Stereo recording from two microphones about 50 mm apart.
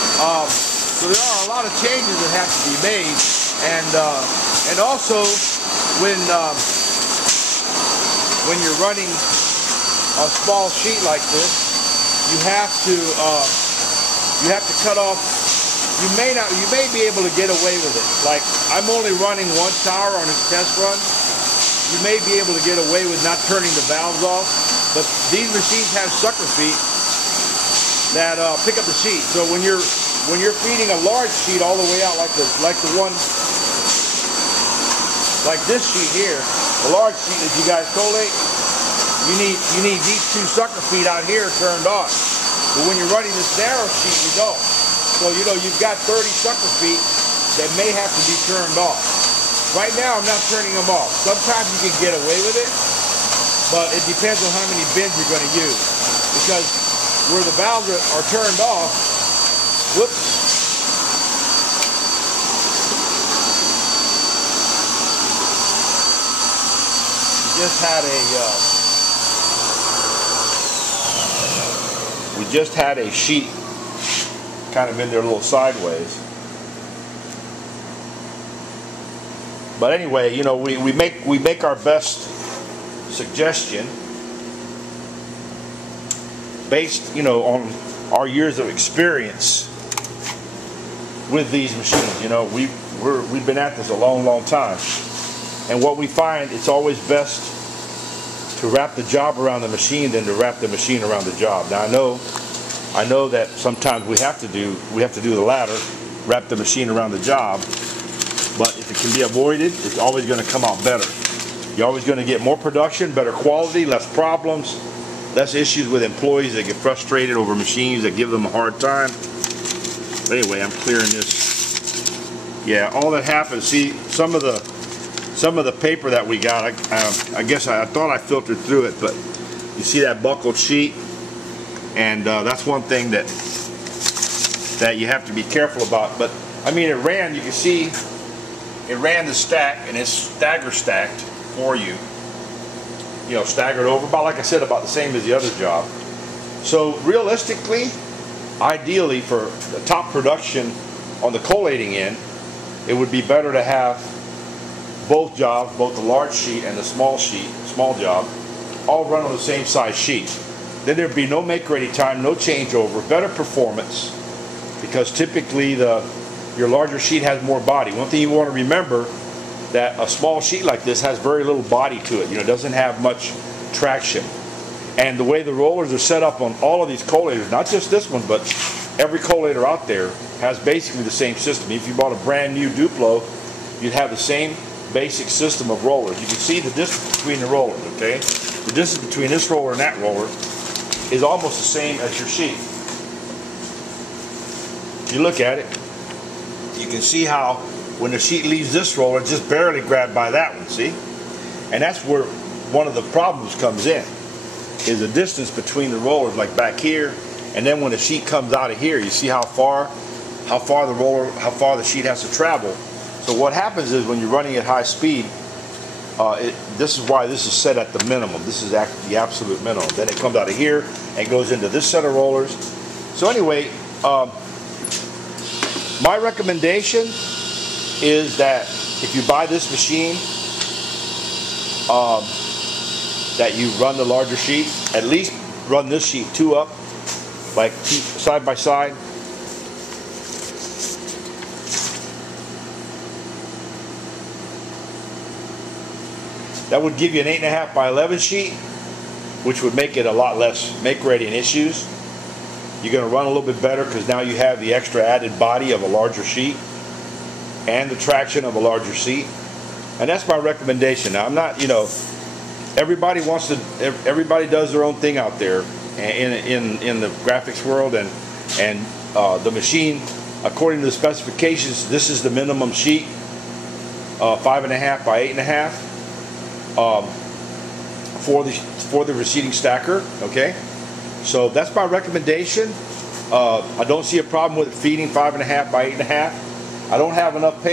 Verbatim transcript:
Um, so there are a lot of changes that have to be made, and uh, and also when um, when you're running a small sheet like this, you have to uh, you have to cut off. You may not. You may be able to get away with it. Like I'm only running one tower on this test run. You may be able to get away with not turning the valves off, but these machines have sucker feet that uh, pick up the sheet. So when you're when you're feeding a large sheet all the way out, like the like the one like this sheet here, a large sheet that you guys collate, you need you need these two sucker feet out here turned on. But when you're running this narrow sheet, you don't. So you know you've got thirty sucker feet that may have to be turned off. Right now, I'm not turning them off. Sometimes you can get away with it, but it depends on how many bins you're going to use. Because where the valves are, are turned off, whoops, we just had a, uh, we just had a sheet kind of in there a little sideways. But anyway, you know, we, we make we make our best suggestion based, you know, on our years of experience with these machines. You know, we we're we've been at this a long, long time, and what we find, it's always best to wrap the job around the machine than to wrap the machine around the job. Now I know, I know that sometimes we have to do we have to do the latter, wrap the machine around the job. But if it can be avoided, it's always going to come out better. You're always going to get more production, better quality, less problems, less issues with employees that get frustrated over machines that give them a hard time. But anyway, I'm clearing this. Yeah, all that happened. See, some of the some of the paper that we got, I, um, I guess I, I thought I filtered through it, but you see that buckled sheet, and uh, that's one thing that that you have to be careful about. But I mean, it ran. You can see. It ran the stack, and it's stagger stacked for you. You know, staggered over, about like I said, about the same as the other job. So realistically, ideally for the top production on the collating end, it would be better to have both jobs, both the large sheet and the small sheet, small job, all run on the same size sheet. Then there'd be no make-ready time, no changeover, better performance, because typically the your larger sheet has more body. One thing you want to remember, that a small sheet like this has very little body to it. You know, it doesn't have much traction. And the way the rollers are set up on all of these collators, not just this one, but every collator out there has basically the same system. If you bought a brand new Duplo, you'd have the same basic system of rollers. You can see the distance between the rollers, okay? The distance between this roller and that roller is almost the same as your sheet. You look at it, you can see how when the sheet leaves this roller, just barely grabbed by that one, see? And that's where one of the problems comes in, is the distance between the rollers, like back here, and then when the sheet comes out of here, you see how far, how far the roller, how far the sheet has to travel. So what happens is when you're running at high speed, uh, it, this is why this is set at the minimum. This is the absolute minimum. Then it comes out of here and goes into this set of rollers. So anyway, um, my recommendation is that if you buy this machine, um, that you run the larger sheet, at least run this sheet two up, like side by side. That would give you an eight and a half by eleven sheet, which would make it a lot less make ready and issues. You're going to run a little bit better because now you have the extra added body of a larger sheet and the traction of a larger sheet. And that's my recommendation. Now, I'm not, you know, everybody wants to, everybody does their own thing out there in in in the graphics world, and and uh, the machine, according to the specifications, this is the minimum sheet, uh, five and a half by eight and a half, um, for the for the receding stacker. Okay. So that's my recommendation. Uh, I don't see a problem with it feeding five and a half by eight and a half. I don't have enough paper.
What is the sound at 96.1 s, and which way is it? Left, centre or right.
Speech, right.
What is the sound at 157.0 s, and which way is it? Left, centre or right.
Speech, right.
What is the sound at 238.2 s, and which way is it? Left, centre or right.
Speech, right.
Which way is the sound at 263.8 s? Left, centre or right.
Centre.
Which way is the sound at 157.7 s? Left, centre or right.
Centre.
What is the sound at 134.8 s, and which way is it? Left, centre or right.
Speech, centre.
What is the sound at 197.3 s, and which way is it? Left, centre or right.
A man's voice, centre.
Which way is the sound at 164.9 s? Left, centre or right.
Centre.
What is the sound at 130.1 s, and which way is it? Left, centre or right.
Speech, right.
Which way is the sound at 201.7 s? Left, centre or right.
Centre.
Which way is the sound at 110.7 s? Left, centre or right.
Centre.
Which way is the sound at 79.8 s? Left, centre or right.
Right.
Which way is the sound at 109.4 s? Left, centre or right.
Centre.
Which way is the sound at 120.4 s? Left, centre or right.
Centre.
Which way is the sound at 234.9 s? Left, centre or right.
Right.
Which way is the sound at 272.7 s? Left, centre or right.
Right.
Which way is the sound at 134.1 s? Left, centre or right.
Centre.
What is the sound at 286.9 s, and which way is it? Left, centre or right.
A man's voice, right.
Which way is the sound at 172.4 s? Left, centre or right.
Centre.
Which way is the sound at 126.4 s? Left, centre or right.
Centre.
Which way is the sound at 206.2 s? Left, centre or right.
Centre.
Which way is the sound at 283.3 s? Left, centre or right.
Centre.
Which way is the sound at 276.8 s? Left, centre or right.
Centre.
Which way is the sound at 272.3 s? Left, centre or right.
Centre.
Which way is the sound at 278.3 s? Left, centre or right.
Centre.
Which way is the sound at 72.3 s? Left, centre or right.
Centre.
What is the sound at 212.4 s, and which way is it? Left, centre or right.
A man's voice, centre.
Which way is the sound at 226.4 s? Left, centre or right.
Centre.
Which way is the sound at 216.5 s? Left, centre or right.
Centre.